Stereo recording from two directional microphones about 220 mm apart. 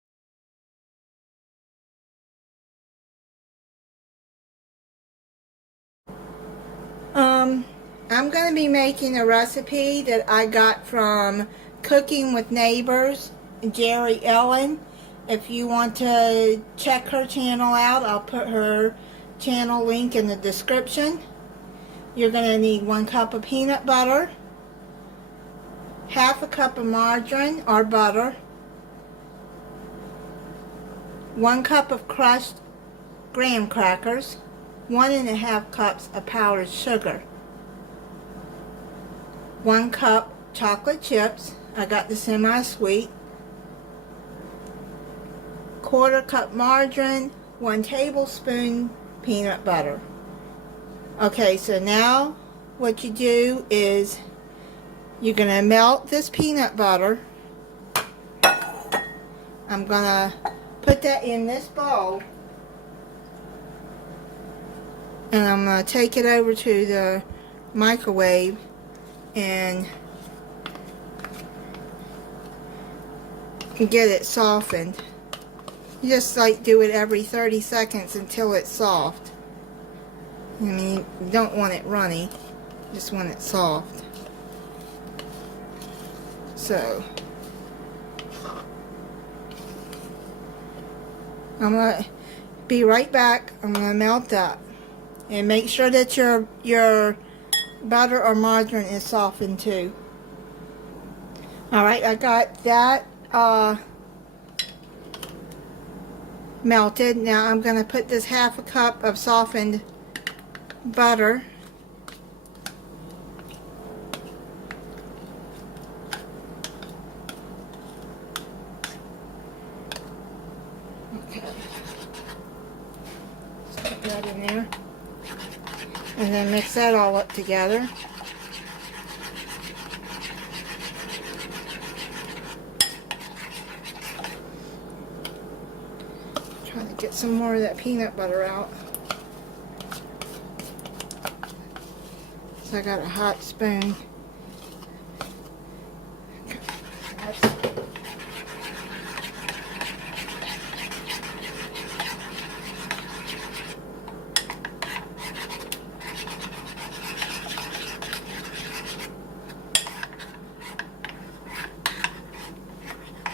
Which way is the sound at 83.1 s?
45° right (ahead or behind).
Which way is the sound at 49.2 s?
40° right (ahead or behind).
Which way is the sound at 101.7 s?
30° right (ahead or behind).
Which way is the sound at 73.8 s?
40° right (ahead or behind).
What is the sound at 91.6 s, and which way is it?
Speech, 40° right (ahead or behind).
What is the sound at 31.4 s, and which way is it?
Speech, 40° right (ahead or behind).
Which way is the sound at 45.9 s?
40° right (ahead or behind).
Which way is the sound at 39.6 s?
40° right (ahead or behind).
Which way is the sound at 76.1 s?
40° right (ahead or behind).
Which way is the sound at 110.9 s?
40° right (ahead or behind).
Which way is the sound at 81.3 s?
40° right (ahead or behind).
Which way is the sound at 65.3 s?
40° right (ahead or behind).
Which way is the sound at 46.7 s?
40° right (ahead or behind).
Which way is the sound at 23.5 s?
30° right (ahead or behind).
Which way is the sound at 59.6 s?
35° right (ahead or behind).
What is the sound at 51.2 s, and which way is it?
Speech, 35° right (ahead or behind).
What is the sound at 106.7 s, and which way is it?
Speech, 40° right (ahead or behind).